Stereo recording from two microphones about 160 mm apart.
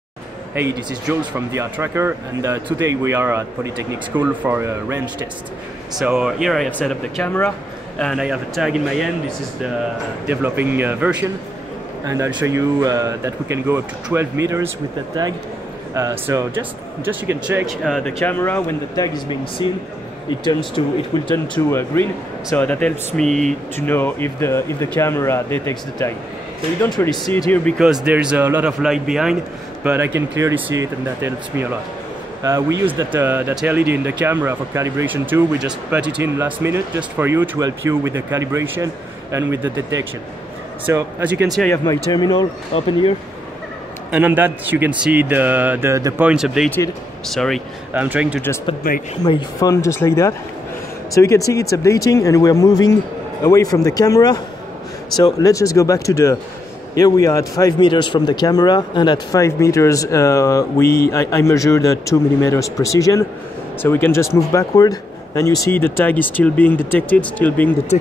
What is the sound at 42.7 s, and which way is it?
Speech, 35° left (ahead or behind).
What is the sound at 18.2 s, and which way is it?
Speech, 10° left (ahead or behind).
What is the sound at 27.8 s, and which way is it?
Speech, 5° right (ahead or behind).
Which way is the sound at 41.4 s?
Centre (ahead or behind).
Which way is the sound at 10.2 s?
10° right (ahead or behind).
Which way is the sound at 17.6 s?
Centre (ahead or behind).